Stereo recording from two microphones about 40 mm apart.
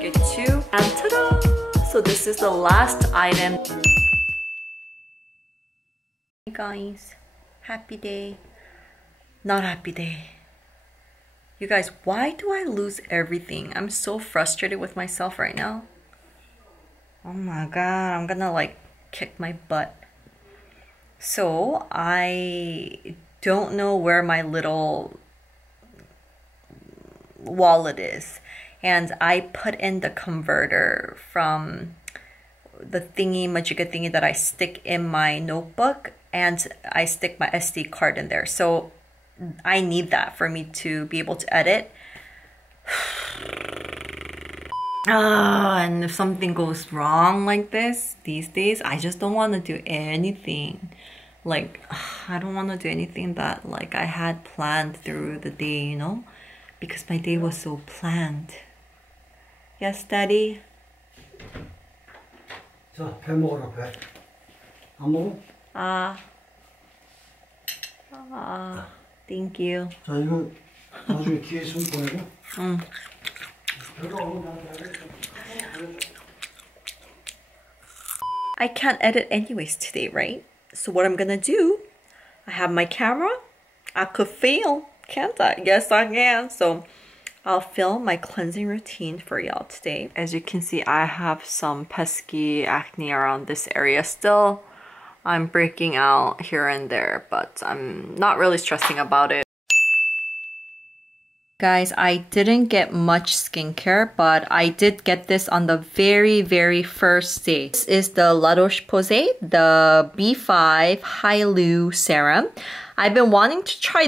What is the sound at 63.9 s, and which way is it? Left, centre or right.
Speech, left.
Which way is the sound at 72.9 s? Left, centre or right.
Centre.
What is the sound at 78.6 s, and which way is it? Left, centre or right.
Speech, centre.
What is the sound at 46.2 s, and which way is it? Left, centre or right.
Speech, centre.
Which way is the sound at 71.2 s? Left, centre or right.
Centre.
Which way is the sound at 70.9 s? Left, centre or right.
Centre.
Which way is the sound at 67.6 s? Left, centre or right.
Left.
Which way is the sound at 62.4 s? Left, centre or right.
Left.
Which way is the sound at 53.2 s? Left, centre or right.
Centre.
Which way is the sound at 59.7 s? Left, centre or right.
Centre.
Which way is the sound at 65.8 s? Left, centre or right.
Left.